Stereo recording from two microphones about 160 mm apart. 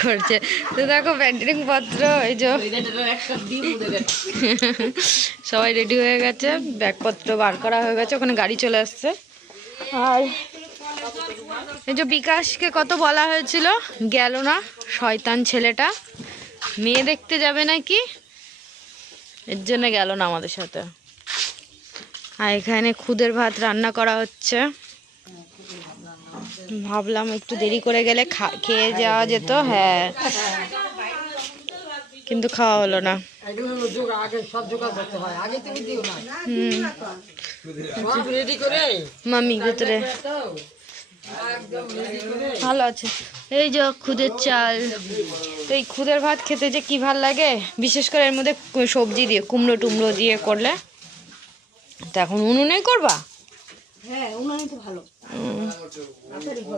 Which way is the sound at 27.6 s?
35° left (ahead or behind).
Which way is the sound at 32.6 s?
30° left (ahead or behind).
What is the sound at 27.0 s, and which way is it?
Speech, 20° left (ahead or behind).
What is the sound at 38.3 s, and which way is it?
Speech, 40° left (ahead or behind).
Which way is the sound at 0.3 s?
5° right (ahead or behind).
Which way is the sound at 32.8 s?
15° left (ahead or behind).